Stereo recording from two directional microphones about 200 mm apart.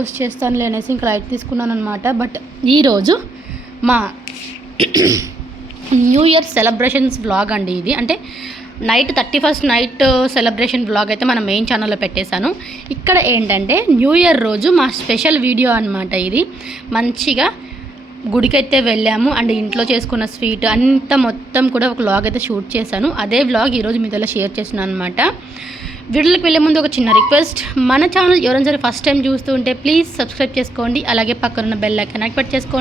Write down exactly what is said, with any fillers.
Post చేస్తానులే అనేసి ఇంకా లైట్ తీసుకున్నాను అనమాట. బట్ ఈరోజు మా న్యూ ఇయర్ సెలబ్రేషన్స్ వ్లాగ్ అండి ఇది. అంటే night thirty first night celebration vlog అయితే మన మెయిన్ ఛానల్లో పెట్టేశాను. ఇక్కడ ఏంటంటే న్యూ ఇయర్ రోజు మా స్పెషల్ వీడియో అనమాట ఇది. మంచిగా గుడికైతే వెళ్ళాము అండ్ ఇంట్లో చేసుకున్న స్వీట్ అంతా మొత్తం కూడా ఒక వ్లాగ్ అయితే షూట్ చేశాను. అదే వ్లాగ్ ఈరోజు మీతో షేర్ చేస్తున్నాను అనమాట. వీడియోకి వెళ్ళే ముందు ఒక చిన్న రిక్వెస్ట్, మన ఛానల్ ఎవరైనా సరే ఫస్ట్ టైం చూస్తూ ఉంటే ప్లీజ్ సబ్స్క్రైబ్ చేసుకోండి. అలాగే పక్కనున్న బెల్ ఐకాన్ యాక్టివేట్ చేసుకోండి.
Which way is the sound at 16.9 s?
Centre (ahead or behind).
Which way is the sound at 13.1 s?
10° right (ahead or behind).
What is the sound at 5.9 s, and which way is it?
A woman's voice, 35° right (ahead or behind).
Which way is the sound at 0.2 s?
10° right (ahead or behind).